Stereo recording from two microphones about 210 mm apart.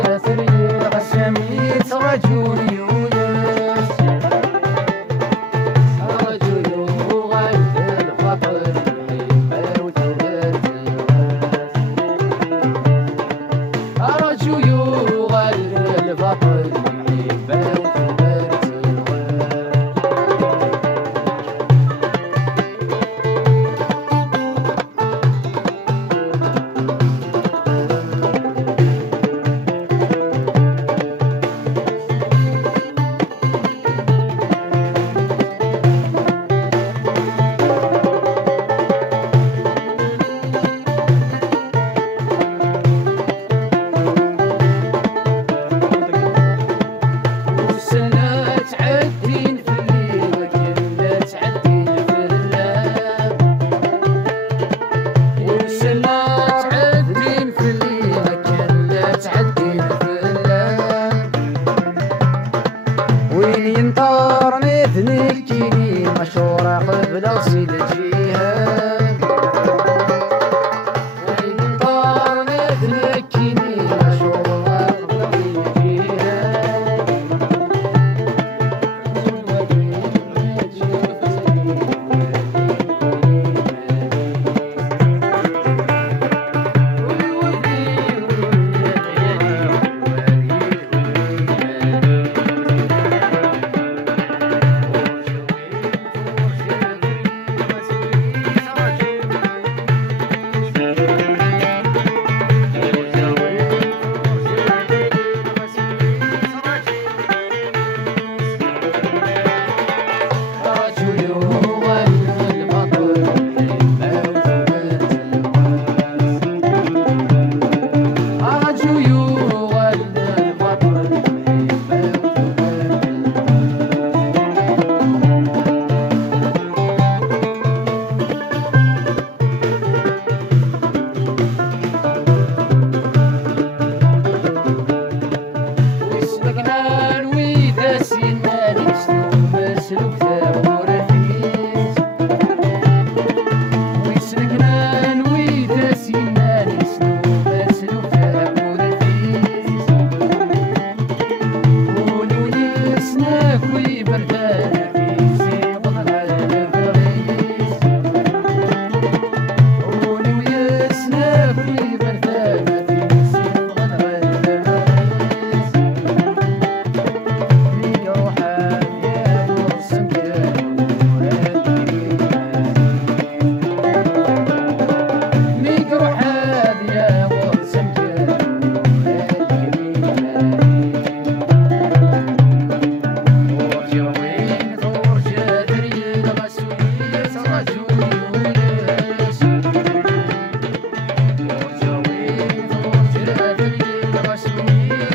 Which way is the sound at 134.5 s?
45° right (ahead or behind).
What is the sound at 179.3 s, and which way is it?
Music, 5° right (ahead or behind).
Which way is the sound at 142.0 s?
35° right (ahead or behind).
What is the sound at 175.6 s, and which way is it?
Music, 15° right (ahead or behind).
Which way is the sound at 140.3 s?
30° right (ahead or behind).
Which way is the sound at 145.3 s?
5° right (ahead or behind).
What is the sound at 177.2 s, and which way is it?
Music, 35° right (ahead or behind).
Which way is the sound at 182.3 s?
5° right (ahead or behind).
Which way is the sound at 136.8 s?
20° right (ahead or behind).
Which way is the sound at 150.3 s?
40° right (ahead or behind).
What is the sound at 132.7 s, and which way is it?
Music, 60° right (ahead or behind).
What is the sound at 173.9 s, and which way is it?
Music, 45° right (ahead or behind).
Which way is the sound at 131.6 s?
50° right (ahead or behind).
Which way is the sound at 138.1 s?
40° right (ahead or behind).